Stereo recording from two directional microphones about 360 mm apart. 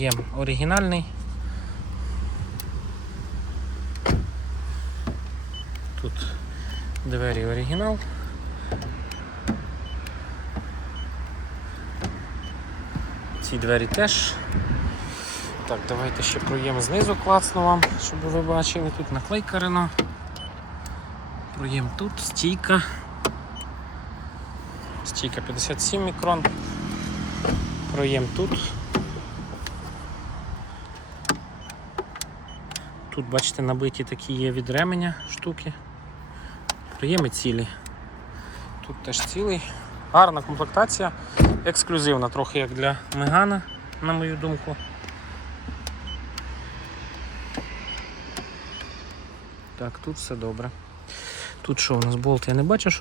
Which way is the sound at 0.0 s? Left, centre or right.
Centre.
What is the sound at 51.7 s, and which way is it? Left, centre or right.
Speech, right.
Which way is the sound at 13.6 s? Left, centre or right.
Centre.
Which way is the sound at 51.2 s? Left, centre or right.
Centre.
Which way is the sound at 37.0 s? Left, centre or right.
Centre.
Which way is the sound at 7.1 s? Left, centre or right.
Centre.